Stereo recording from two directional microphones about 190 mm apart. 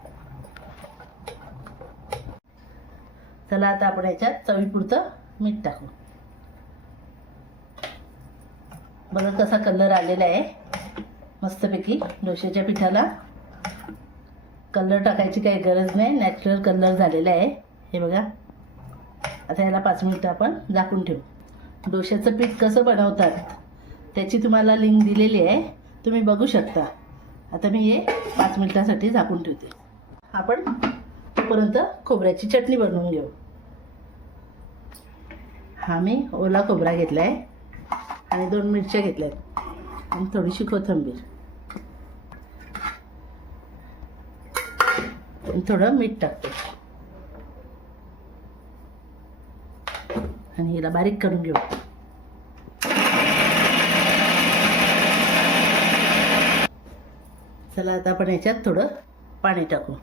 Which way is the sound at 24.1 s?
70° right (ahead or behind).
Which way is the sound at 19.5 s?
65° right (ahead or behind).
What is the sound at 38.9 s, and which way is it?
Speech, 35° right (ahead or behind).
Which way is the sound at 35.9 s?
60° right (ahead or behind).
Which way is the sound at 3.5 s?
65° right (ahead or behind).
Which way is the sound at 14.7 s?
65° right (ahead or behind).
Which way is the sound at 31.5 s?
60° right (ahead or behind).